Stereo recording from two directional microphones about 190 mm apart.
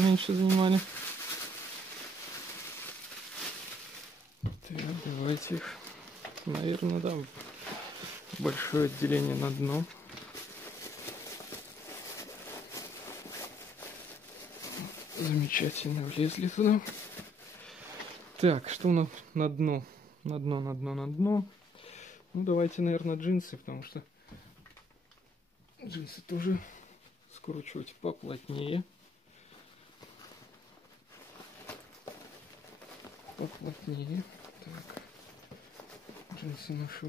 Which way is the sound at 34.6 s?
55° left (ahead or behind).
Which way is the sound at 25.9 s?
50° left (ahead or behind).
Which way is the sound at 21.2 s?
15° left (ahead or behind).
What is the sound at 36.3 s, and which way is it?
Speech, 55° left (ahead or behind).